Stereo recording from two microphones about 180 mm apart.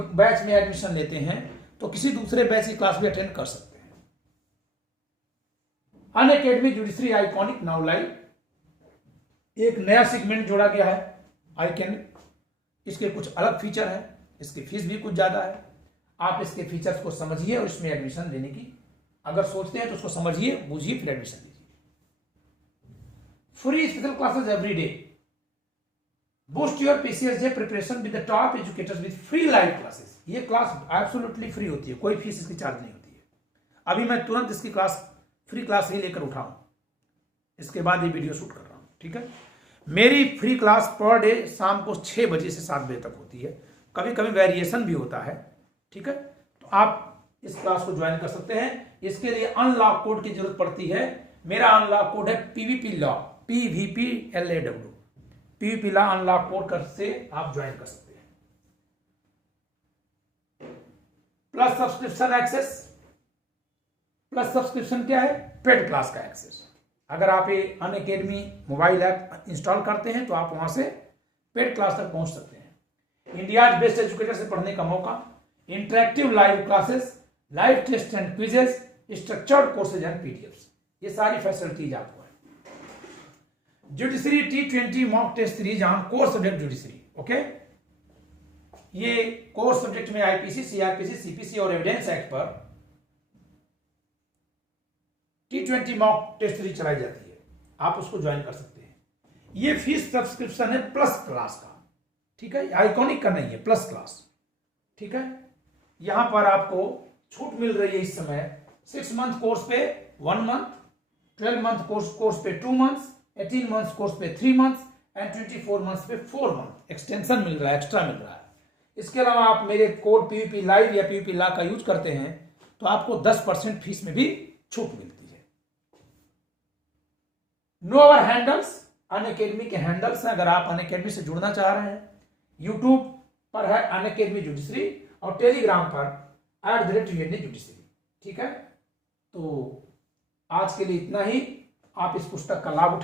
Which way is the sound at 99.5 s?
45° right (ahead or behind).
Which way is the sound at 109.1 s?
35° left (ahead or behind).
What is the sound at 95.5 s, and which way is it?
Speech, 30° right (ahead or behind).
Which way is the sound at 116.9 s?
35° left (ahead or behind).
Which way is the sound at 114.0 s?
20° left (ahead or behind).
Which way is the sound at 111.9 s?
10° left (ahead or behind).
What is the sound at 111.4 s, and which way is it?
A man's voice, 25° left (ahead or behind).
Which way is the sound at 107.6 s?
15° left (ahead or behind).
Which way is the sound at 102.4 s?
65° right (ahead or behind).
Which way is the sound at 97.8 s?
30° right (ahead or behind).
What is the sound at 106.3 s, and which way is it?
Speech, 5° right (ahead or behind).